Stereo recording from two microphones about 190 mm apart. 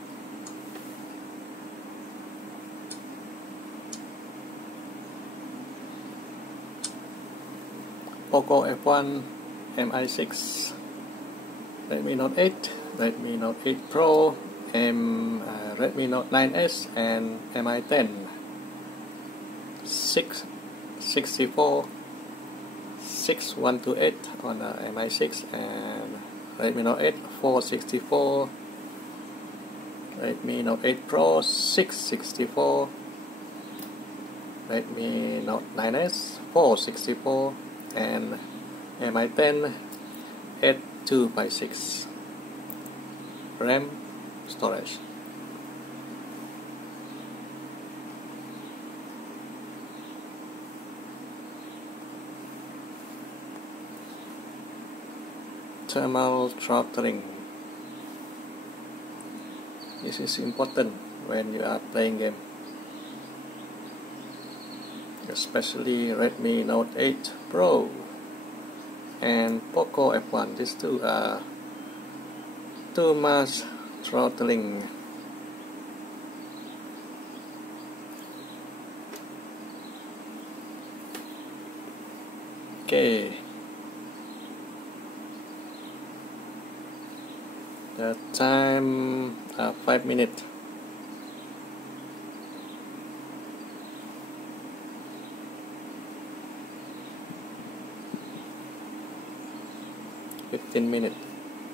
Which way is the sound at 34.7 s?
20° left (ahead or behind).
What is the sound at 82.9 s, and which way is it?
Speech, 30° left (ahead or behind).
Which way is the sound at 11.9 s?
25° left (ahead or behind).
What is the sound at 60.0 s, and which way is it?
Speech, 20° left (ahead or behind).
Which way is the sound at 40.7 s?
25° left (ahead or behind).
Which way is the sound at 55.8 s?
25° left (ahead or behind).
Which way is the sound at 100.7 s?
25° left (ahead or behind).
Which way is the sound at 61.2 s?
20° left (ahead or behind).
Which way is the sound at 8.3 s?
20° left (ahead or behind).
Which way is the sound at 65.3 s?
25° left (ahead or behind).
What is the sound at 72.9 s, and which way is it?
Speech, 20° left (ahead or behind).